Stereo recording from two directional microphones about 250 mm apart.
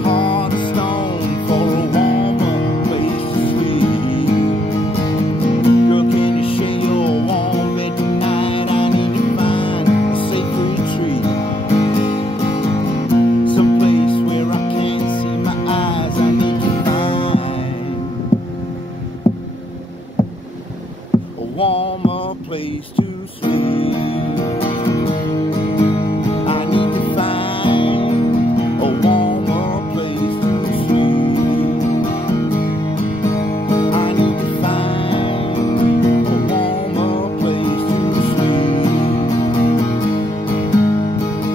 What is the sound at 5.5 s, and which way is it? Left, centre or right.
Music, left.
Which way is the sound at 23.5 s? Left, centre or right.
Left.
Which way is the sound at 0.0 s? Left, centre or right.
Left.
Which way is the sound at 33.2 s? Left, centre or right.
Centre.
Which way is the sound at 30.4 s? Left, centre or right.
Left.